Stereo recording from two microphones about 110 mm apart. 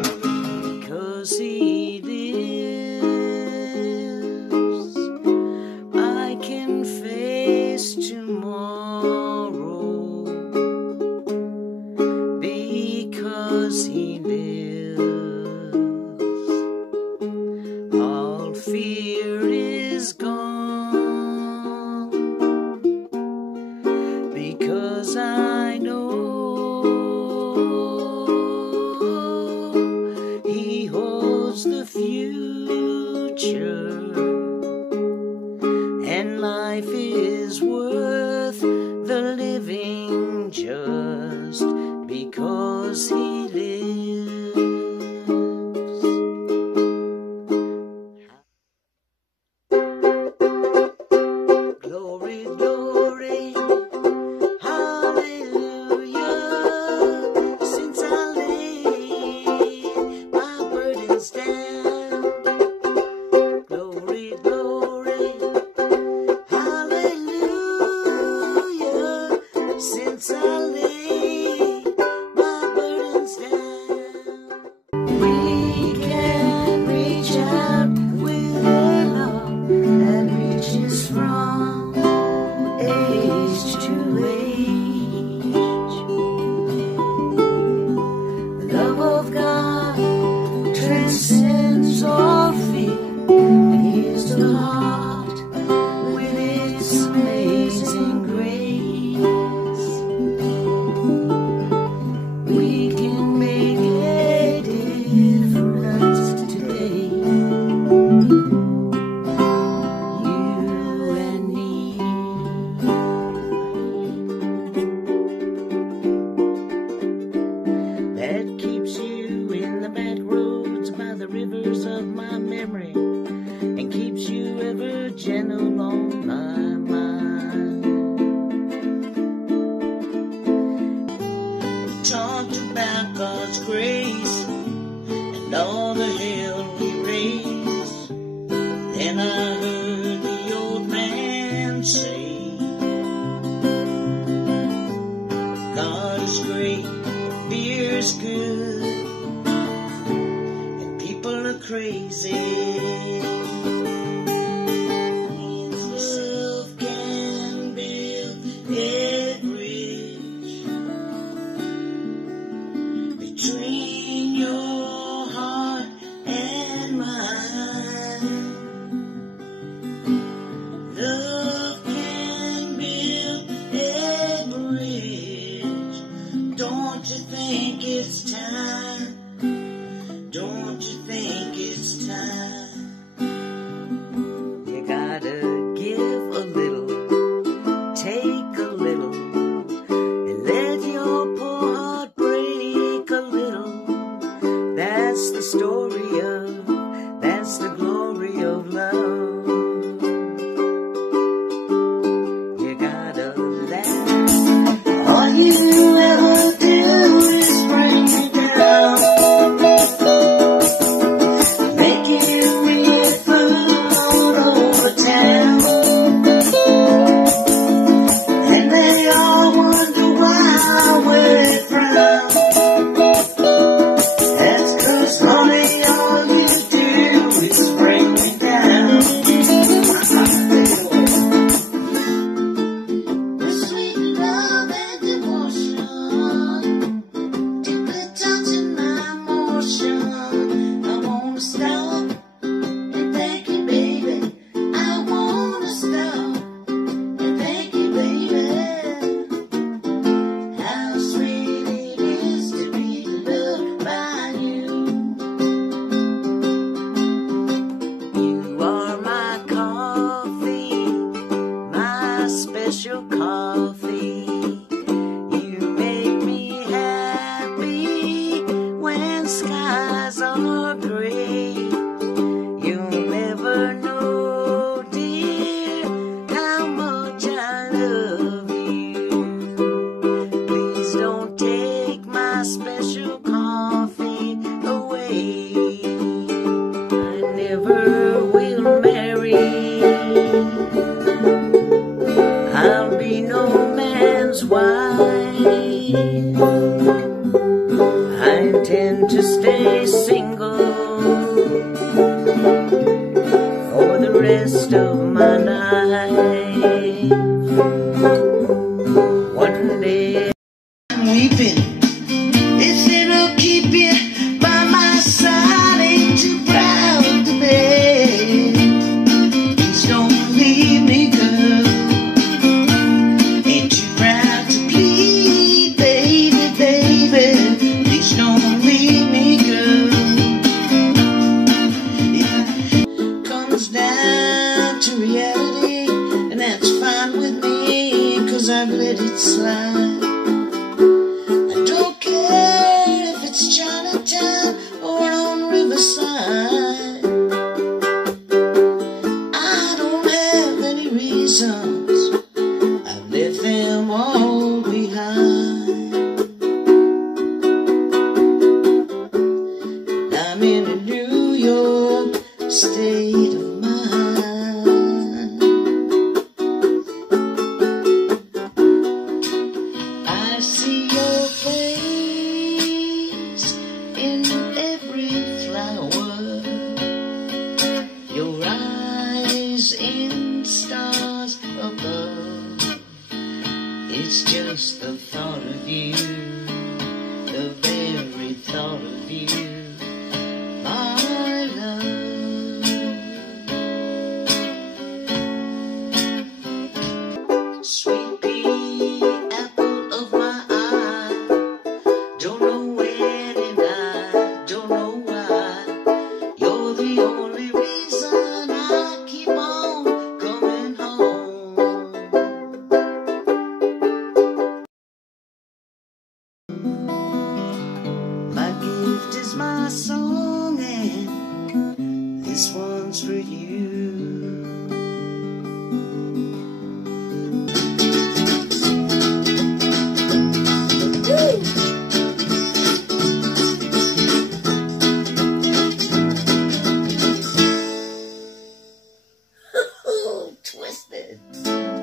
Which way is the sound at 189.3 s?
25° left (ahead or behind).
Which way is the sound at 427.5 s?
30° right (ahead or behind).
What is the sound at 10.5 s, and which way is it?
Music, 45° left (ahead or behind).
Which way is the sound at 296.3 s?
25° left (ahead or behind).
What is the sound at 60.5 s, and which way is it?
Music, 35° left (ahead or behind).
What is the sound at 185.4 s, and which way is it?
Music, 35° left (ahead or behind).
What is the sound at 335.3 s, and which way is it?
Music, 5° right (ahead or behind).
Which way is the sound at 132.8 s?
60° right (ahead or behind).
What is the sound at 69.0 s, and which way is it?
Music, 5° right (ahead or behind).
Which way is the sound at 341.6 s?
45° right (ahead or behind).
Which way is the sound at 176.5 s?
60° right (ahead or behind).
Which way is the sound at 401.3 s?
30° left (ahead or behind).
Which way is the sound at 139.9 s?
60° left (ahead or behind).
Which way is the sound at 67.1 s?
Centre (ahead or behind).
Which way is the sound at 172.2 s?
60° right (ahead or behind).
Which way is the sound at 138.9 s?
65° right (ahead or behind).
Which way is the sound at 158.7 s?
65° right (ahead or behind).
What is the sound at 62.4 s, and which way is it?
Music, 35° left (ahead or behind).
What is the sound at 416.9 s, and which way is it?
Music, 30° left (ahead or behind).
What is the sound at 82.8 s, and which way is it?
Music, centre (ahead or behind).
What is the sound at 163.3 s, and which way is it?
Music, 60° right (ahead or behind).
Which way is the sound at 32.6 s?
35° left (ahead or behind).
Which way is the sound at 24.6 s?
10° right (ahead or behind).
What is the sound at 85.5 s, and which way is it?
Music, 10° left (ahead or behind).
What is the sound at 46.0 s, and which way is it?
Music, 25° left (ahead or behind).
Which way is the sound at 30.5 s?
10° right (ahead or behind).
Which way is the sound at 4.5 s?
40° left (ahead or behind).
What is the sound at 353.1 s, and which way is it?
Music, 45° right (ahead or behind).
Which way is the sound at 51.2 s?
40° left (ahead or behind).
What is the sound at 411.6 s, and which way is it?
Music, 30° left (ahead or behind).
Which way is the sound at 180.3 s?
60° right (ahead or behind).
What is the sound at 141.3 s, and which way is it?
Music, 65° right (ahead or behind).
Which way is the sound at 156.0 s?
60° right (ahead or behind).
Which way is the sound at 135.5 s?
65° right (ahead or behind).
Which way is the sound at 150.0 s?
5° left (ahead or behind).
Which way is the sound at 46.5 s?
45° left (ahead or behind).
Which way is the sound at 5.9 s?
10° right (ahead or behind).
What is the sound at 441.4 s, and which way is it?
Music, 30° right (ahead or behind).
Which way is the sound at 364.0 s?
5° right (ahead or behind).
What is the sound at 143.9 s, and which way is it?
Music, 15° left (ahead or behind).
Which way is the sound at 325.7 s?
20° left (ahead or behind).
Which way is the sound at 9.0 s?
35° left (ahead or behind).